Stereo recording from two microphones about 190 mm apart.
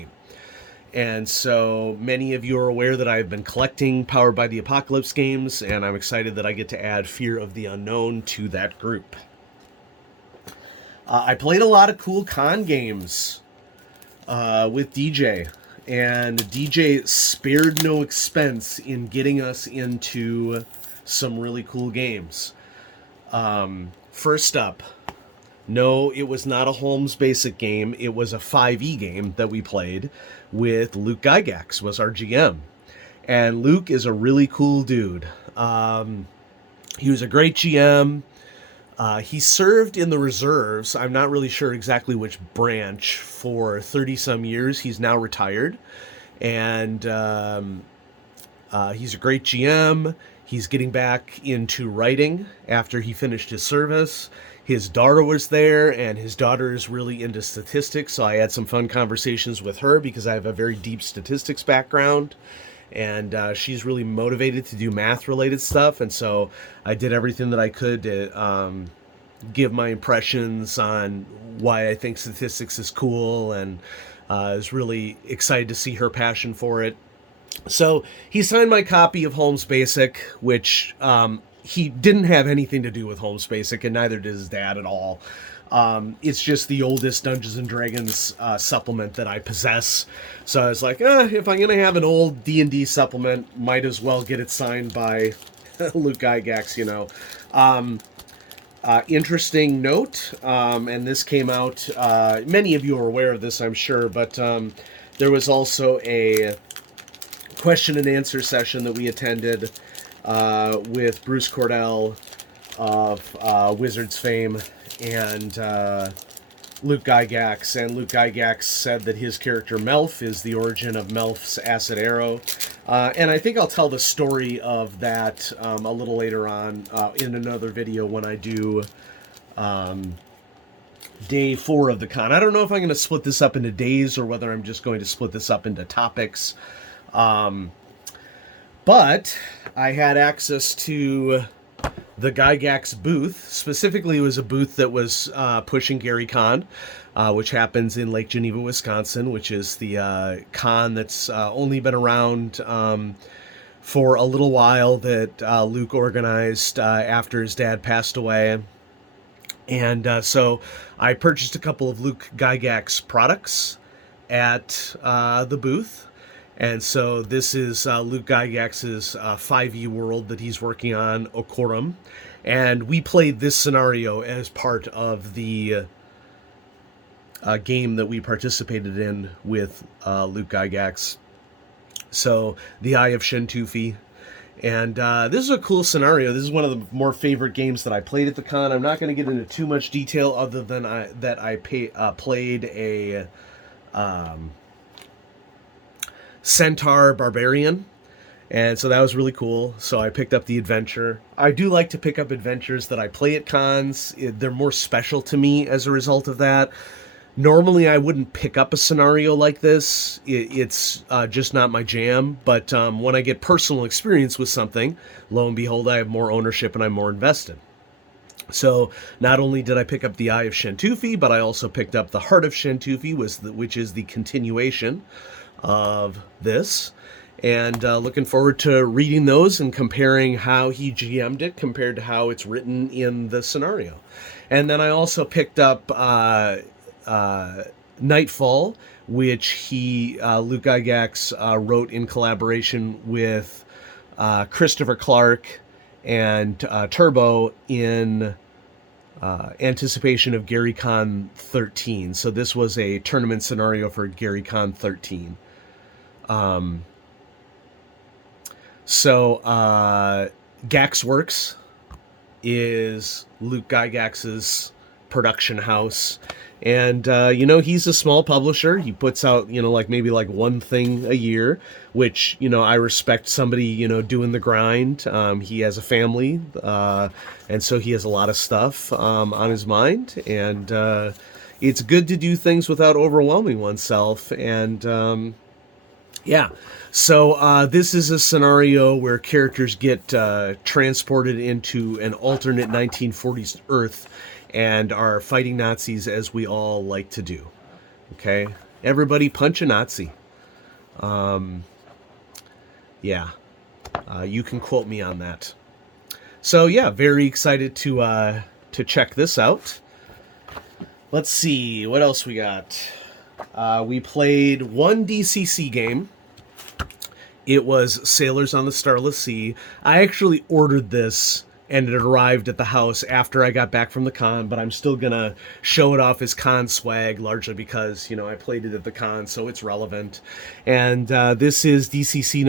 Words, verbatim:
And so many of you are aware that I've been collecting Powered by the Apocalypse games, and I'm excited that I get to add Fear of the Unknown to that group. Uh, I played a lot of cool con games uh, with D J, and D J spared no expense in getting us into some really cool games. Um, first up, no, it was not a Holmes Basic game. It was a five E game that we played with Luke Gygax was our G M. And Luke is a really cool dude. Um, he was a great G M. Uh, he served in the reserves. I'm not really sure exactly which branch for thirty some years. He's now retired. And um, uh, he's a great G M. He's getting back into writing after he finished his service. His daughter was there, and his daughter is really into statistics, so I had some fun conversations with her because I have a very deep statistics background, and uh, she's really motivated to do math-related stuff, and so I did everything that I could to um, give my impressions on why I think statistics is cool, and uh, I was really excited to see her passion for it. So he signed my copy of Holmes Basic, which um, he didn't have anything to do with Holmes Basic, and neither did his dad at all. Um, it's just the oldest Dungeons and Dragons uh, supplement that I possess. So I was like, eh, if I'm going to have an old D and D supplement, might as well get it signed by Luke Gygax, you know. Um, uh, interesting note, um, and this came out, uh, many of you are aware of this, I'm sure, but um, there was also a question and answer session that we attended uh, with Bruce Cordell of uh, Wizards fame and uh, Luke Gygax. And Luke Gygax said that his character Melf is the origin of Melf's acid arrow. Uh, and I think I'll tell the story of that um, a little later on uh, in another video when I do um, day four of the con. I don't know if I'm going to split this up into days or whether I'm just going to split this up into topics. Um, but I had access to the Gygax booth. Specifically, it was a booth that was uh, pushing Gary Con, uh, which happens in Lake Geneva, Wisconsin, which is the uh, con that's uh, only been around um, for a little while that uh, Luke organized uh, after his dad passed away. And uh, so I purchased a couple of Luke Gygax products at uh, the booth. And so this is uh, Luke Gygax's uh, five E world that he's working on, Okorum. And we played this scenario as part of the uh, game that we participated in with uh, Luke Gygax. So, the Eye of Shentufi. And uh, this is a cool scenario. This is one of the more favorite games that I played at the con. I'm not going to get into too much detail other than I, that I pay, uh, played a um, Centaur Barbarian. And so that was really cool. So I picked up the adventure. I do like to pick up adventures that I play at cons. They're more special to me as a result of that. Normally, I wouldn't pick up a scenario like this. It's uh, just not my jam. But um, when I get personal experience with something, lo and behold, I have more ownership and I'm more invested. So not only did I pick up the Eye of Shentufi, but I also picked up the Heart of Shentufi, which is the continuation of this. And uh, looking forward to reading those and comparing how he G M'd it compared to how it's written in the scenario. And then I also picked up uh, uh, Nightfall, which he, uh, Luke Gygax, uh, wrote in collaboration with uh, Christopher Clark and uh, Turbo in uh, anticipation of GaryCon thirteen. So this was a tournament scenario for GaryCon thirteen. Um... So, uh, Gaxworks is Luke Gygax's production house. And, uh, you know, he's a small publisher. He puts out, you know, like maybe like one thing a year, which, you know, I respect somebody, you know, doing the grind. Um, he has a family, uh, and so he has a lot of stuff um, on his mind. And uh, it's good to do things without overwhelming oneself. And, um, yeah. So uh, this is a scenario where characters get uh, transported into an alternate nineteen forties Earth and are fighting Nazis, as we all like to do. Okay? Everybody punch a Nazi. Um, yeah. Uh, you can quote me on that. So yeah, very excited to uh, to check this out. Let's see, what else we got? Uh, we played one D C C game. It was Sailors on the Starless Sea. I actually ordered this, and it arrived at the house after I got back from the con, but I'm still going to show it off as con swag, largely because, you know, I played it at the con, so it's relevant. And uh, this is D C C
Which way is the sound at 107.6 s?
50° right (ahead or behind).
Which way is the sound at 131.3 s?
30° right (ahead or behind).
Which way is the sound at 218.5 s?
55° right (ahead or behind).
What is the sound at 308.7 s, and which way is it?
Speech, 50° right (ahead or behind).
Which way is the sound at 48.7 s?
60° right (ahead or behind).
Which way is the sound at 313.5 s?
25° right (ahead or behind).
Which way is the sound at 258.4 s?
50° right (ahead or behind).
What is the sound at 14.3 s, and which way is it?
Speech, 50° right (ahead or behind).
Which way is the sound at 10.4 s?
30° right (ahead or behind).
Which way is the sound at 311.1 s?
45° right (ahead or behind).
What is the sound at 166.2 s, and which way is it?
Speech, 60° right (ahead or behind).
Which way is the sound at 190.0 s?
45° right (ahead or behind).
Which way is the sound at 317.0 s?
55° right (ahead or behind).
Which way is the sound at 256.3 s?
55° right (ahead or behind).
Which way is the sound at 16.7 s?
50° right (ahead or behind).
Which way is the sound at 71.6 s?
60° right (ahead or behind).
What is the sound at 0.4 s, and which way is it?
Speech, 50° right (ahead or behind).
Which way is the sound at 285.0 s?
55° right (ahead or behind).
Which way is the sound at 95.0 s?
50° right (ahead or behind).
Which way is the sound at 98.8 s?
50° right (ahead or behind).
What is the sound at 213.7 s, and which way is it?
Speech, 55° right (ahead or behind).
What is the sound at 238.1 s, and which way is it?
Speech, 55° right (ahead or behind).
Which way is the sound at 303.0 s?
55° right (ahead or behind).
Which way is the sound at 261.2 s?
55° right (ahead or behind).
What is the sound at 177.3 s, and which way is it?
Speech, 55° right (ahead or behind).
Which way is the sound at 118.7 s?
50° right (ahead or behind).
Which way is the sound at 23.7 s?
50° right (ahead or behind).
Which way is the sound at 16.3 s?
30° right (ahead or behind).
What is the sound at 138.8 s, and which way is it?
Speech, 50° right (ahead or behind).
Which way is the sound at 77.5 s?
40° right (ahead or behind).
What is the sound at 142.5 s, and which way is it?
Speech, 50° right (ahead or behind).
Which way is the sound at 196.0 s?
60° right (ahead or behind).